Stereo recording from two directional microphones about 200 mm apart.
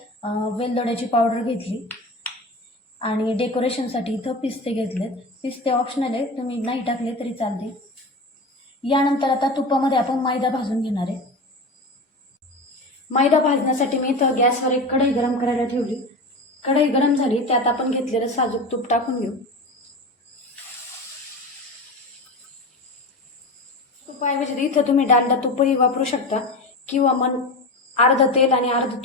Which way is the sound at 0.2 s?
30° left (ahead or behind).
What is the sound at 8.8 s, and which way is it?
A woman's voice, 25° left (ahead or behind).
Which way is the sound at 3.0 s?
30° left (ahead or behind).